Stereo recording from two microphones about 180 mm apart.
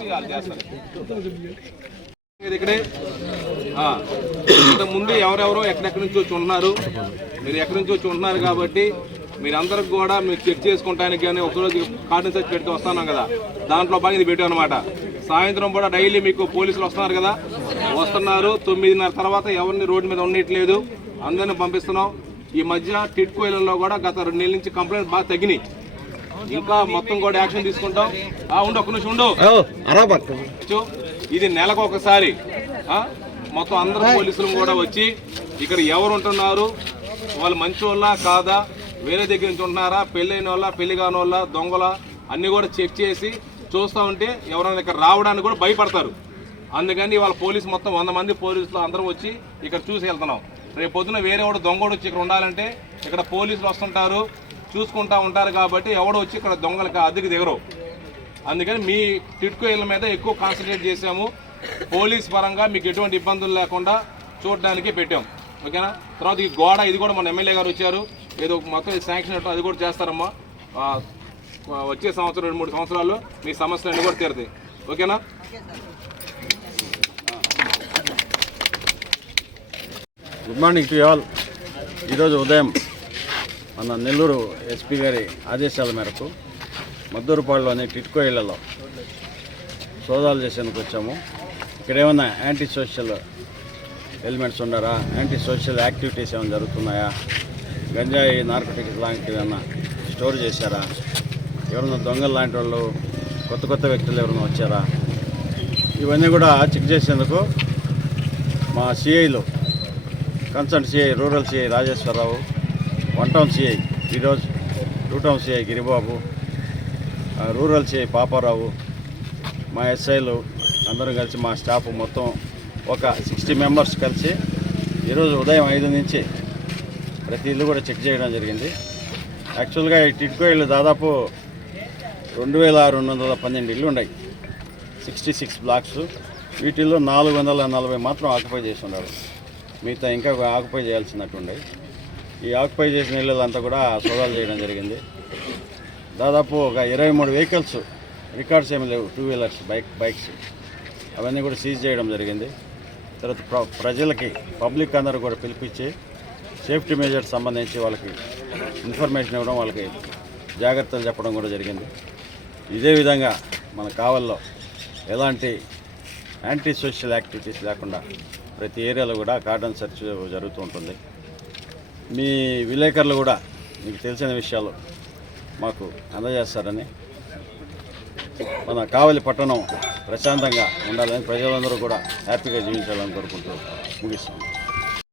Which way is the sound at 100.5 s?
40° right (ahead or behind).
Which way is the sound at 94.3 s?
30° right (ahead or behind).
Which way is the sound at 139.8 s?
40° right (ahead or behind).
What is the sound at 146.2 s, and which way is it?
Speech, 25° right (ahead or behind).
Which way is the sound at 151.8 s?
30° right (ahead or behind).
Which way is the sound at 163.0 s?
35° right (ahead or behind).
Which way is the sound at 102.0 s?
25° right (ahead or behind).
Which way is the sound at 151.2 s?
35° right (ahead or behind).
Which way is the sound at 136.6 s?
35° right (ahead or behind).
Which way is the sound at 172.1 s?
35° right (ahead or behind).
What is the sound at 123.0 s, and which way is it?
Speech, 30° right (ahead or behind).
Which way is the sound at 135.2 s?
45° right (ahead or behind).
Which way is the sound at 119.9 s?
40° right (ahead or behind).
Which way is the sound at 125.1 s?
30° right (ahead or behind).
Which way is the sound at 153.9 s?
40° right (ahead or behind).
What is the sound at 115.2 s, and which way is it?
Speech, 30° right (ahead or behind).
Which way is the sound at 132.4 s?
35° right (ahead or behind).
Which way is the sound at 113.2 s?
25° right (ahead or behind).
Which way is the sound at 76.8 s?
50° right (ahead or behind).